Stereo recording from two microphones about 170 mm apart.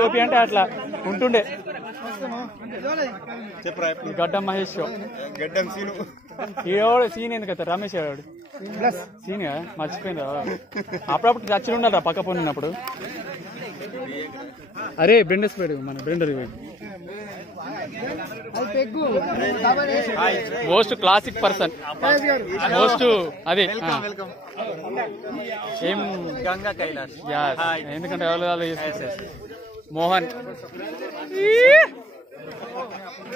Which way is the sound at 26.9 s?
5° left (ahead or behind).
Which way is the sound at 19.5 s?
65° left (ahead or behind).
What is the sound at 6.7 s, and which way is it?
Speech, 15° left (ahead or behind).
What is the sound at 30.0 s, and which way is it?
A man's voice, 5° left (ahead or behind).